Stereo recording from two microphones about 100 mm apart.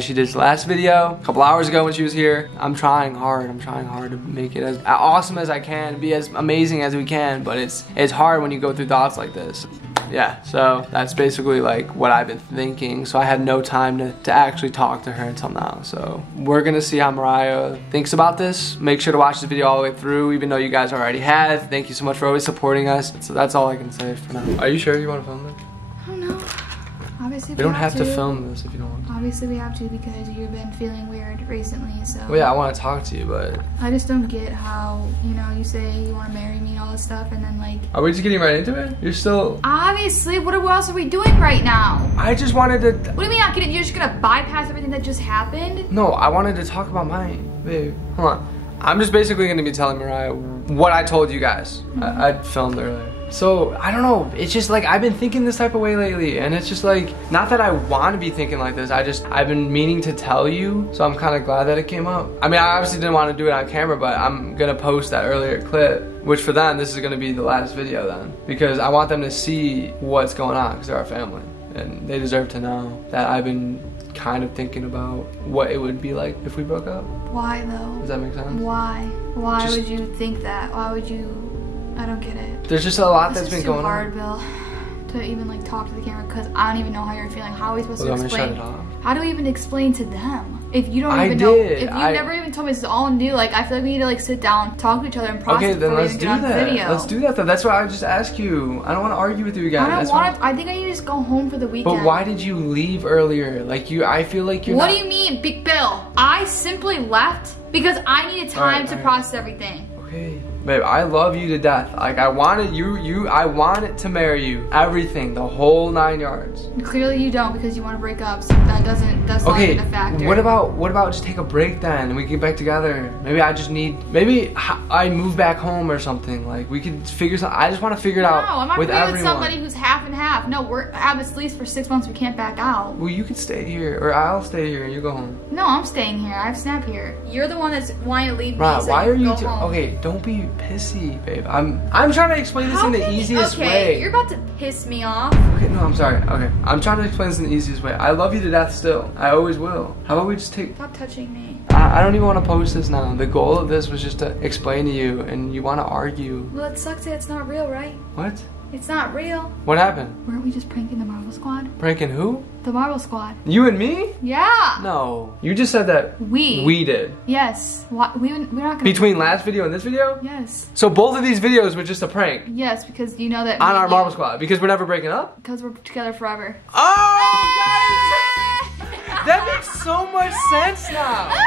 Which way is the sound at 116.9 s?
15° right (ahead or behind).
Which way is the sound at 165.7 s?
15° left (ahead or behind).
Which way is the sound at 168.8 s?
10° left (ahead or behind).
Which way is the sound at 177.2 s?
15° right (ahead or behind).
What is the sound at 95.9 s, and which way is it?
A woman's voice, 15° right (ahead or behind).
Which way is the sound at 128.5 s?
15° right (ahead or behind).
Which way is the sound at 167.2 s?
15° right (ahead or behind).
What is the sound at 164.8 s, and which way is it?
Speech, 10° left (ahead or behind).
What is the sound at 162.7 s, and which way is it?
A woman's voice, 15° right (ahead or behind).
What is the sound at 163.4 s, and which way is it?
A woman's voice, 5° left (ahead or behind).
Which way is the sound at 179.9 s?
5° left (ahead or behind).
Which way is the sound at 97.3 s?
10° left (ahead or behind).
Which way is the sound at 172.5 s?
15° right (ahead or behind).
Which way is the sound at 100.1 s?
20° right (ahead or behind).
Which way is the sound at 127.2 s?
15° left (ahead or behind).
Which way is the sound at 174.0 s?
10° left (ahead or behind).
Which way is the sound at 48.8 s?
10° left (ahead or behind).